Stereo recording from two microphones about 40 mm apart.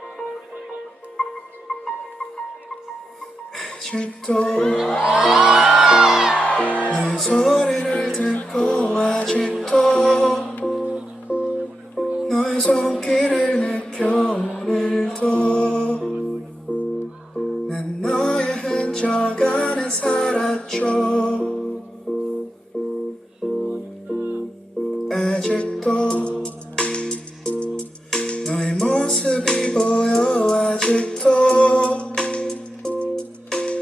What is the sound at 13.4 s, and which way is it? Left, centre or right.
A capella, left.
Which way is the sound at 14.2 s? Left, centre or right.
Centre.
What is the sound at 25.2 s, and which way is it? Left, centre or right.
Music, centre.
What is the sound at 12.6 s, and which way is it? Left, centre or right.
Music, left.